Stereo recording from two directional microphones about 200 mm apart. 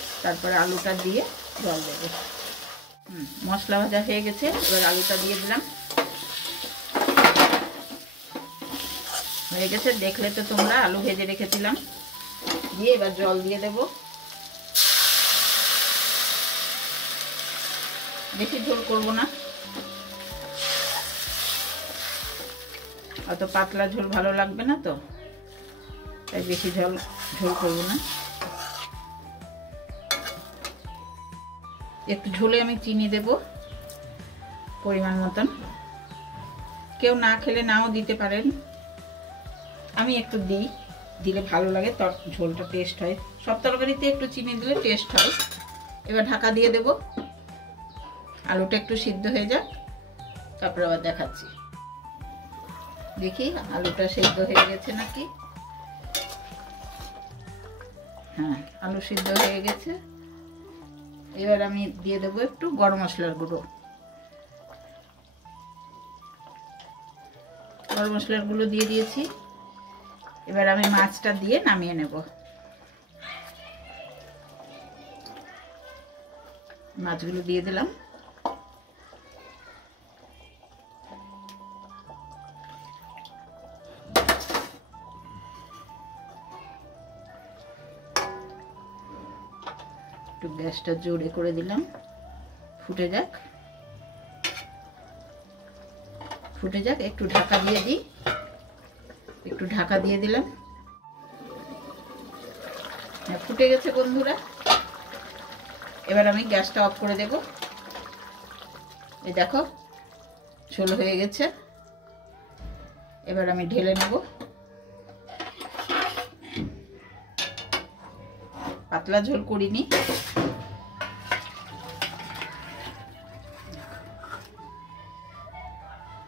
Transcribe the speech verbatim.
তারপরে আলুটা দিয়ে জল দেবো। হুম মশলা ভাজা হয়ে গেছে, এবার আলুটা দিয়ে দিলাম। হয়ে গেছে, দেখলে তো তোমরা আলু ভেজে রেখেছিলাম। দিয়ে এবার জল দিয়ে দেব। বেশি ঝোল করব না, অত পাতলা ঝোল ভালো লাগবে না তো, তাই বেশি ঝোল ঝোল করব না। একটু ঝোলে আমি চিনি দেব পরিমাণ মতন, কেউ না খেলে নাও দিতে পারেন, আমি একটু দিই, দিলে ভালো লাগে, তর ঝোলটা টেস্ট হয়। সব তরকারিতে একটু চিনি দিলে টেস্ট হয়। এবার ঢাকা দিয়ে দেব, আলুটা একটু সিদ্ধ হয়ে যাক, তারপরে আবার দেখাচ্ছি। দেখি আলুটা সিদ্ধ হয়ে গেছে নাকি। হ্যাঁ আলু সিদ্ধ হয়ে গেছে। এবার আমি দিয়ে দেবো একটু গরম মশলার গুঁড়ো। গরম মশলার গুঁড়ো দিয়ে দিয়েছি। এবার আমি মাছটা দিয়ে নামিয়ে নেব। মাছগুলো দিয়ে দিলাম। একটু গ্যাসটা জোরে করে দিলাম, ফুটে যাক ফুটে যাক একটু ঢাকা দিয়ে দিই। একটু ঢাকা দিয়ে দিলাম। হ্যাঁ ফুটে গেছে বন্ধুরা। এবার আমি গ্যাসটা অফ করে দেব। এই দেখো ঝোল হয়ে গেছে। এবার আমি ঢেলে নেব। পাতলা ঝোল করিনি।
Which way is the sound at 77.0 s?
45° right (ahead or behind).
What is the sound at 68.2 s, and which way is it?
Speech, 45° right (ahead or behind).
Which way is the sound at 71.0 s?
45° right (ahead or behind).